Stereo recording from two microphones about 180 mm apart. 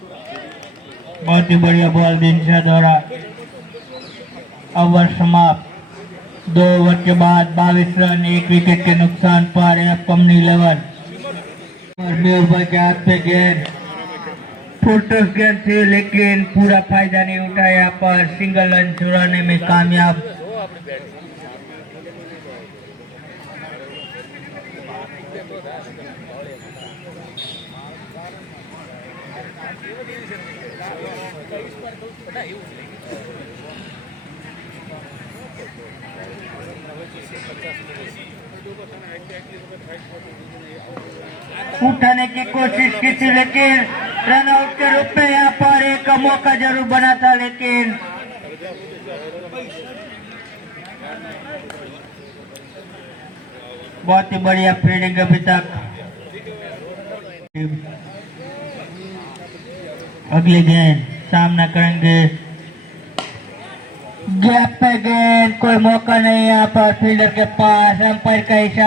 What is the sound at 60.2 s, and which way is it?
A man's voice, 45° right (ahead or behind).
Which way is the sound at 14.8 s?
50° right (ahead or behind).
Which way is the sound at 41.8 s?
45° right (ahead or behind).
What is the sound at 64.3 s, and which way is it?
Speech, 25° right (ahead or behind).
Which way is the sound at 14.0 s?
55° right (ahead or behind).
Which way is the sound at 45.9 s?
45° right (ahead or behind).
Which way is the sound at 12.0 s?
35° right (ahead or behind).